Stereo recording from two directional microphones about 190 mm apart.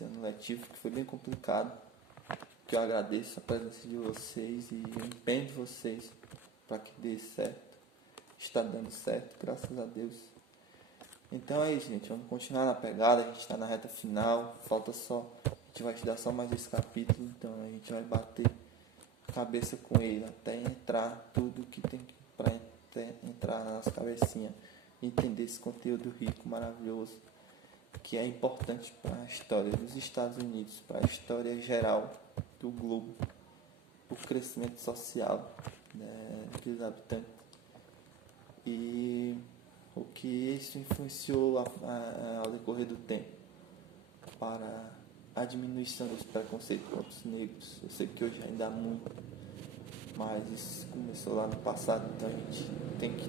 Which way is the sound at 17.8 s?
20° left (ahead or behind).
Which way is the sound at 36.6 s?
20° left (ahead or behind).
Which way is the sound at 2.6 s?
20° left (ahead or behind).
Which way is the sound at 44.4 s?
20° left (ahead or behind).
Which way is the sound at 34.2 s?
20° left (ahead or behind).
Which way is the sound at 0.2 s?
20° left (ahead or behind).